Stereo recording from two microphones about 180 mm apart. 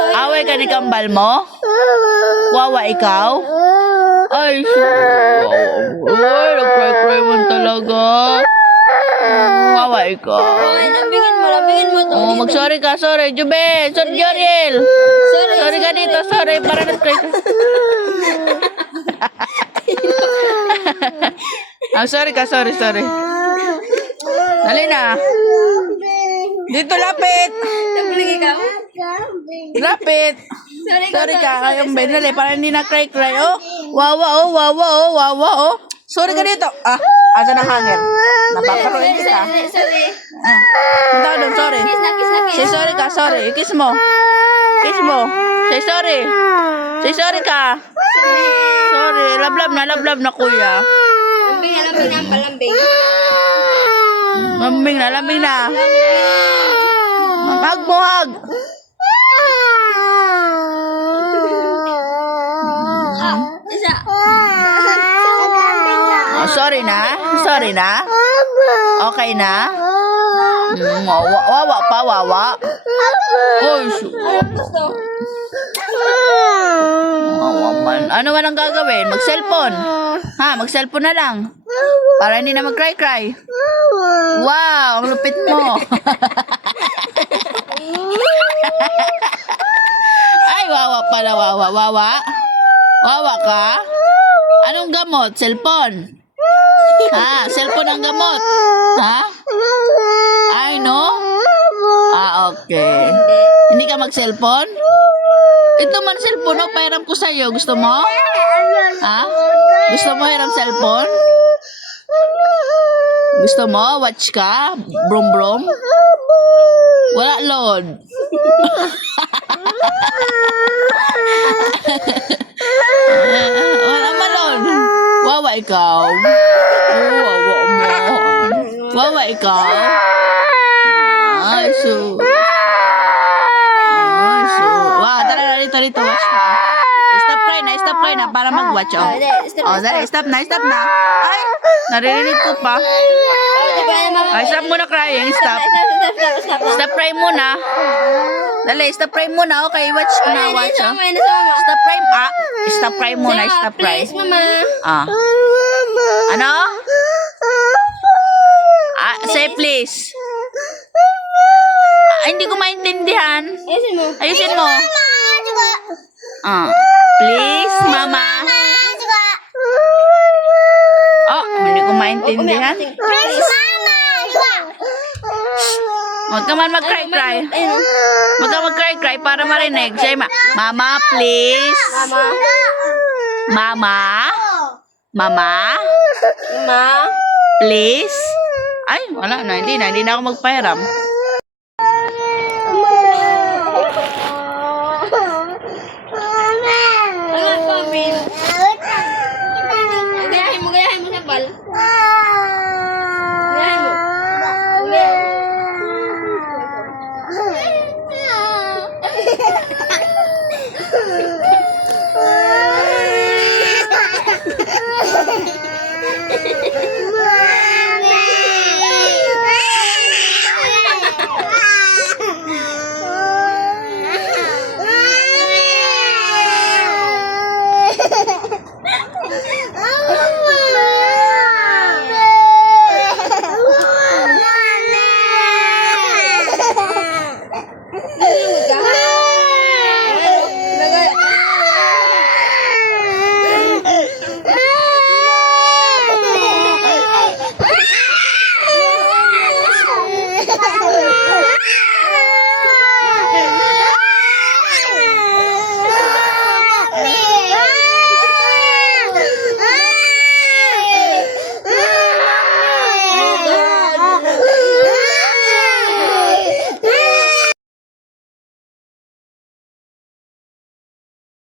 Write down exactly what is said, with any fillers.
Away ka ni kambal mo? Wawa ikaw? Ay, wow. Ay, nag-cry-cry mo talaga. Wawa ikaw. Okay, lambingin mo, lambingin mo to. Oh, mag-sorry ka, sorry. Jube, sorry, Joriel. Sorry, sorry ka dito, sorry. Para nag-cry ka. Ah, sorry ka, sorry, sorry. Dali na. Dito, lapit. Lapit ka. Lapit. Sorry, sorry ka. Kayong Ben, dali. Para hindi na cry-cry. Oh, wawa, oh, wawa, oh, wawa, oh. Sorry ka dito. Ah, asa na hangin. Napakaroon kita. Sorry, sorry. Ah, punta ka doon, sorry. Kiss na, kiss na, kiss. Say sorry ka, sorry. Kiss mo. Kiss mo. Say sorry. Say sorry ka. Sorry. Lablab na, lablab na, kuya. Lambing na, lambing na, malambing. Lambing na, lambing na. Hag mo, hag. Isa. Oh, sorry na? Sorry na? Okay na? Mm, wawa, wawa pa, wawa. Oy, ano man ang gagawin? Mag-cellphone. Ha, mag-cellphone na lang. Para hindi na mag-cry-cry. Wow, ang lupit mo. Ay, wawa pala, wawa, wawa. Wawa ka? Anong gamot? Cellphone? Ha? Cellphone ang gamot? Ha? Ay, no? Ah, okay. Hindi ka mag-cellphone? Ito man cellphone, no? Pairam ko sa'yo. Gusto mo? Ha? Gusto mo hiram cellphone? Gusto mo? Watch ka? Brom brom? Wala load. Wala malon. Wawa ikaw. Wawa mo. Wawa ikaw. Ay, so. Ay, so. Wow, tara na dito, dito. Watch ka. Stop cry na, stop cry na para mag-watch. Oh, oh dali, stop na, stop na. Ay, naririnig ko pa. Ay, stop muna crying, stop. Stop cry muna. Dali, stop cry muna. Okay, watch na, watch. Oh. Stop cry, ah, stop cry muna, stop cry. Ah. Ano? Ah, say please. Ah, hindi ko maintindihan. Ayusin mo. Ayusin mo. Ah, please, mama. Oh, hindi ko maintindihan. Please, mama. Huwag ka man mag-cry-cry. Huwag ka mag-cry-cry para marinig. Say, ma mama, please. Mama. Mama. Mama. Mama. Please. Ay, wala na. Hindi na. Hindi na ako magpahiram. Gayahin mo, gayahin mo sa bal. Gayahin mo.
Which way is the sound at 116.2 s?
30° left (ahead or behind).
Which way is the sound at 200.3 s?
50° left (ahead or behind).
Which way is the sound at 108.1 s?
65° left (ahead or behind).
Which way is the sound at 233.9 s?
65° left (ahead or behind).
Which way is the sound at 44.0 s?
20° left (ahead or behind).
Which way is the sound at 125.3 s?
30° right (ahead or behind).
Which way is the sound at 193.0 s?
25° left (ahead or behind).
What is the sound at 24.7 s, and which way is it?
Speech, 15° right (ahead or behind).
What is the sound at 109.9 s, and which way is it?
A woman's voice, 25° right (ahead or behind).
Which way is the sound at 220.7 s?
65° left (ahead or behind).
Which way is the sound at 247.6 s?
60° left (ahead or behind).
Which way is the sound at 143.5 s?
40° left (ahead or behind).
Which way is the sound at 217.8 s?
60° left (ahead or behind).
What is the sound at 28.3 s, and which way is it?
A woman's voice, 60° left (ahead or behind).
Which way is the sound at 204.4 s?
25° left (ahead or behind).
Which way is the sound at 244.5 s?
55° left (ahead or behind).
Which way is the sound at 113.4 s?
20° right (ahead or behind).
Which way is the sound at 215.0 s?
25° left (ahead or behind).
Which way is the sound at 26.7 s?
15° right (ahead or behind).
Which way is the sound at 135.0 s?
25° right (ahead or behind).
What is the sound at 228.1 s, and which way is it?
Laughter, 20° left (ahead or behind).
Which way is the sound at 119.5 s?
35° right (ahead or behind).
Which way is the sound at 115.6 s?
10° left (ahead or behind).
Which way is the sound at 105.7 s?
25° right (ahead or behind).